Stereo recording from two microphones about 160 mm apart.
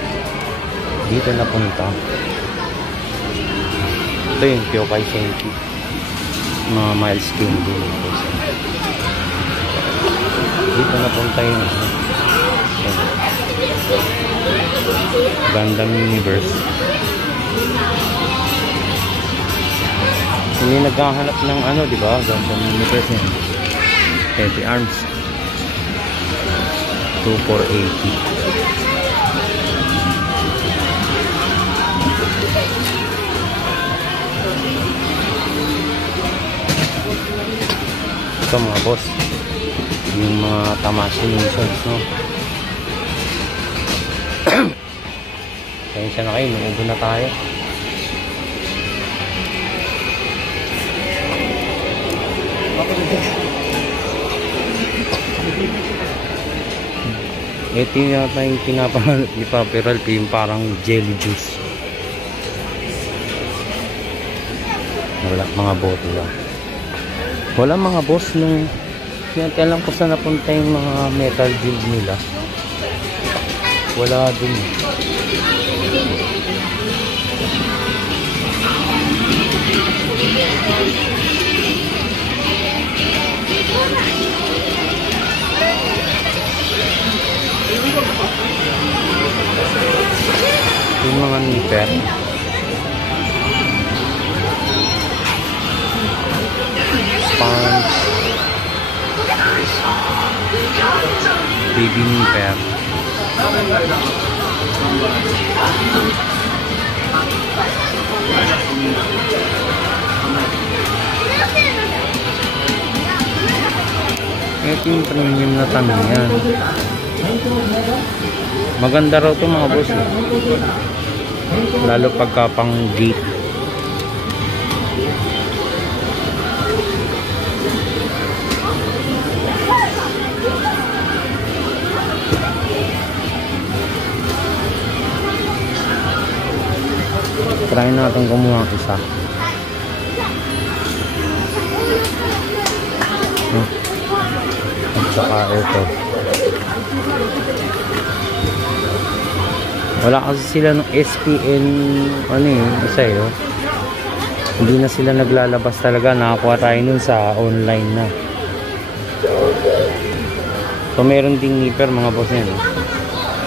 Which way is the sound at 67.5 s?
Centre (ahead or behind).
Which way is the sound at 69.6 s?
5° right (ahead or behind).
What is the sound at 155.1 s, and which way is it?
Speech, 15° left (ahead or behind).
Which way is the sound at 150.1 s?
Centre (ahead or behind).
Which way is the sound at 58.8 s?
15° right (ahead or behind).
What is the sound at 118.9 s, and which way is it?
Speech, centre (ahead or behind).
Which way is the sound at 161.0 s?
Centre (ahead or behind).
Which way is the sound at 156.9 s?
20° right (ahead or behind).